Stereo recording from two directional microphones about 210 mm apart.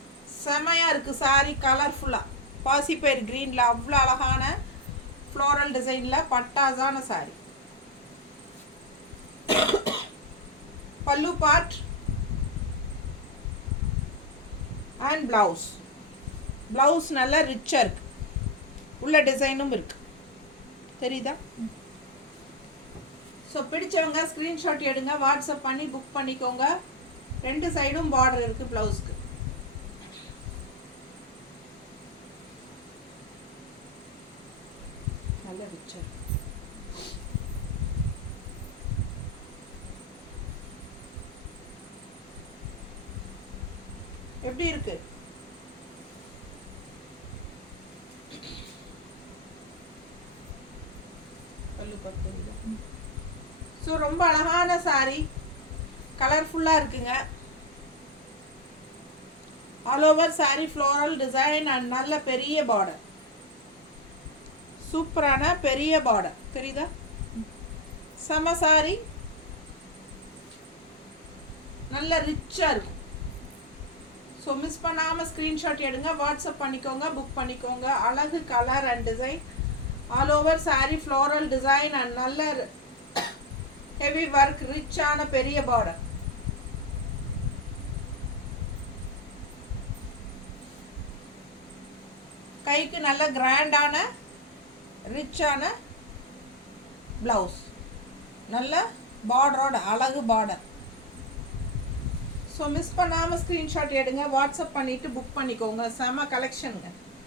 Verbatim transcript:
செமையாக இருக்குது சாரீ, கலர்ஃபுல்லாக பாசிப்பயிர் க்ரீனில் அவ்வளோ அழகான ஃப்ளோரல் டிசைனில் பட்டாசான சாரீ. பல்லு பார்ட் அண்ட் ப்ளவுஸ். ப்ளவுஸ் நல்லா ரிச்சாக இருக்குது, உள்ள டிசைனும் இருக்குது, தெரியுதா? ஸோ பிடிச்சவங்க ஸ்க்ரீன்ஷாட் எடுங்க, வாட்ஸ்அப் பண்ணி புக் பண்ணிக்கோங்க. ரெண்டு சைடும் பார்டர் இருக்குது ப்ளவுஸ்க்கு. நல்ல ரிச்சர். எப்படி இருக்கு? ஸோ ரொம்ப அழகான சாரி, கலர்ஃபுல்லாக இருக்குங்க. All over sorry floral design and நல்ல பெரிய பார்டர், சூப்பரான பெரிய பார்டர், தெரியுதா? செம சாரி, நல்ல ரிச்சாக இருக்கும். ஸோ மிஸ் பண்ணாமல் ஸ்க்ரீன்ஷாட் எடுங்க, வாட்ஸ்அப் பண்ணிக்கோங்க, புக் பண்ணிக்கோங்க. அழகு colour and design, all over sorry floral design and நல்ல ஹெவி ஒர்க், ரிச்சான பெரிய பார்டர். கைக்கு நல்ல கிராண்டான ரிச்சான பிளவுஸ், நல்ல பார்டரோட அழகு பார்டர். ஸோ மிஸ் பண்ணாமல் ஸ்க்ரீன்ஷாட் எடுங்க, வாட்ஸ்அப் பண்ணிவிட்டு புக் பண்ணிக்கோங்க. செம கலெக்ஷனுங்க.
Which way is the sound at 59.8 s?
30° left (ahead or behind).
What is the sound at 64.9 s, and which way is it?
A woman's voice, 25° left (ahead or behind).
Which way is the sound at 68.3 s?
30° left (ahead or behind).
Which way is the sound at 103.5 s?
15° left (ahead or behind).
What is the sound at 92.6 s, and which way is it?
A woman's voice, 25° left (ahead or behind).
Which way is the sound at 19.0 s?
35° left (ahead or behind).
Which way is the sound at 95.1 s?
30° left (ahead or behind).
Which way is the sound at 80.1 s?
20° left (ahead or behind).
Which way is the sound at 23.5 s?
25° left (ahead or behind).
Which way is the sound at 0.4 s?
20° left (ahead or behind).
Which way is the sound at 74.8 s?
25° left (ahead or behind).